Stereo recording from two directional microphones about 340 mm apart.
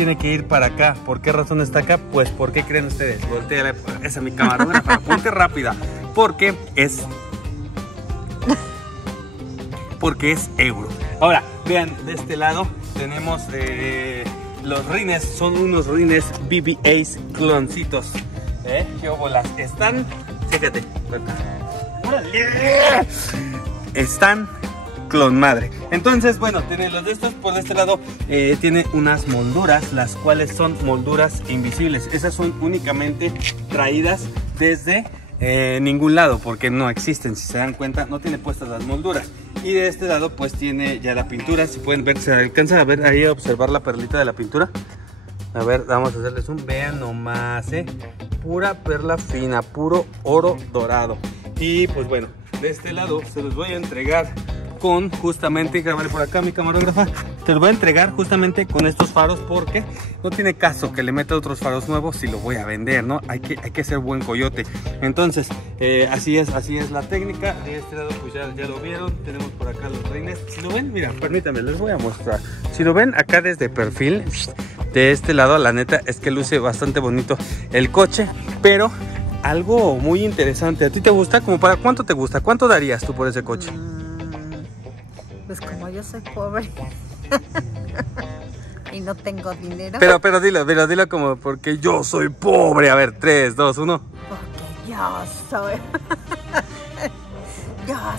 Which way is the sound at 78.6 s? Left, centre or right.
Centre.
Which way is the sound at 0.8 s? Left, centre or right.
Right.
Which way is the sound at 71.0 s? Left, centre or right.
Right.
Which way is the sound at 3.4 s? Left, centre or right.
Centre.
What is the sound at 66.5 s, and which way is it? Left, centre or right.
Speech, centre.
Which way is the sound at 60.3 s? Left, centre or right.
Centre.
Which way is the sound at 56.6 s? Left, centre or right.
Centre.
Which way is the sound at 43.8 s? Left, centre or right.
Centre.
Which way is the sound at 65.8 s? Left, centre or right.
Right.